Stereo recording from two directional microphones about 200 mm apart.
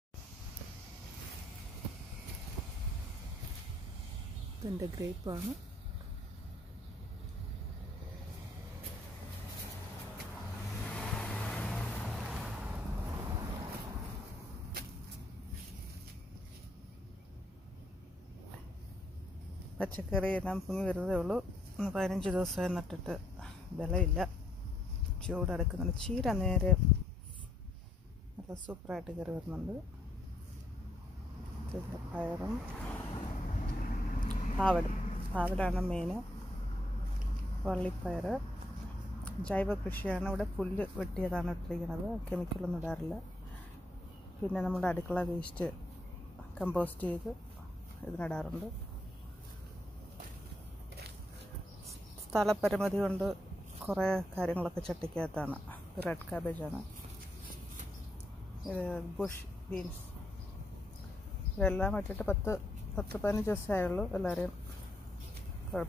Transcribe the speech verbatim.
ഇതെൻ്റെ ഗ്രേപ്പാണ്. പച്ചക്കറിയെല്ലാം പൊങ്ങി വരുന്നതേ ഉള്ളൂ. ഒന്ന് പതിനഞ്ച് ദിവസമായി നട്ടിട്ട് വിലയില്ല. ചൂടടക്കുന്നുണ്ട്. ചീര നേരെ നല്ല സൂപ്പറായിട്ട് കയറി വരുന്നുണ്ട്. പയറും പാവലും പാവലാണ് മെയിൻ. വള്ളിപ്പയർ ജൈവ കൃഷിയാണ്. ഇവിടെ പുല്ല് വെട്ടിയതാണ് ഇട്ടിരിക്കുന്നത്. കെമിക്കലൊന്നും ഇടാറില്ല. പിന്നെ നമ്മുടെ അടുക്കള വേസ്റ്റ് കമ്പോസ്റ്റ് ചെയ്ത് ഇതിനിടാറുണ്ട്. സ്ഥലപരിമിതി കൊണ്ട് കുറേ കാര്യങ്ങളൊക്കെ ചട്ടിക്കകത്താണ്. റെഡ് കാബേജാണ്. ഇത് ബുഷ് ബീൻസ്. ഇതെല്ലാം ഇട്ടിട്ട് പത്ത് പത്ത് പതിനഞ്ച് ദിവസമായുള്ളൂ. എല്ലാവരെയും കുഴപ്പമില്ല.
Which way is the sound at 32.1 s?
10° right (ahead or behind).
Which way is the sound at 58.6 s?
5° left (ahead or behind).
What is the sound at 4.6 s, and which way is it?
Speech, 15° right (ahead or behind).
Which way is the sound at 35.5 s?
5° left (ahead or behind).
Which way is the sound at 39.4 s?
10° left (ahead or behind).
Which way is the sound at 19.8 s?
10° left (ahead or behind).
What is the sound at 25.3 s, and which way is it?
Speech, centre (ahead or behind).